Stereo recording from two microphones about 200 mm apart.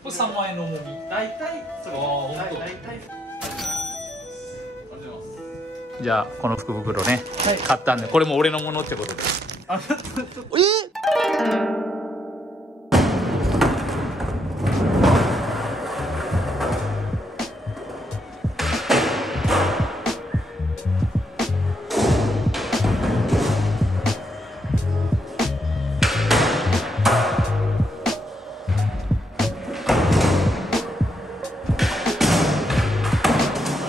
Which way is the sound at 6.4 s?
10° right (ahead or behind).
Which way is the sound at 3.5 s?
Centre (ahead or behind).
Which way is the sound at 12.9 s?
Centre (ahead or behind).